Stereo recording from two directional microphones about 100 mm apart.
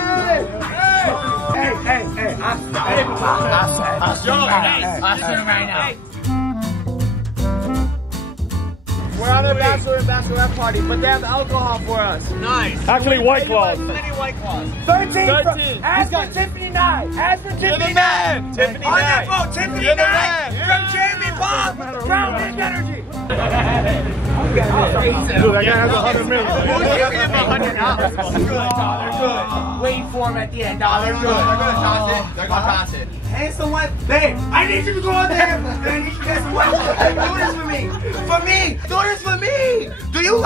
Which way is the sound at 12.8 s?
25° left (ahead or behind).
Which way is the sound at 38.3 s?
15° left (ahead or behind).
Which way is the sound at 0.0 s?
15° left (ahead or behind).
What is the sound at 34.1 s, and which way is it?
Speech, 15° left (ahead or behind).